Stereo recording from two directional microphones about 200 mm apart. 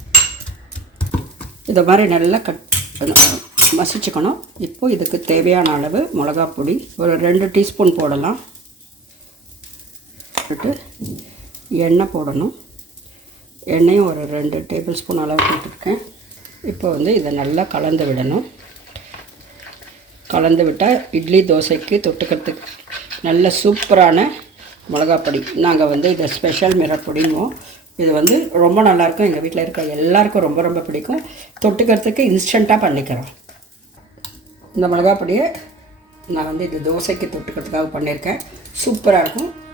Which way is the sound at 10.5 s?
25° right (ahead or behind).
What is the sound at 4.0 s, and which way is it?
Speech, 30° right (ahead or behind).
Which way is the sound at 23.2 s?
35° right (ahead or behind).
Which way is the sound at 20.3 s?
35° right (ahead or behind).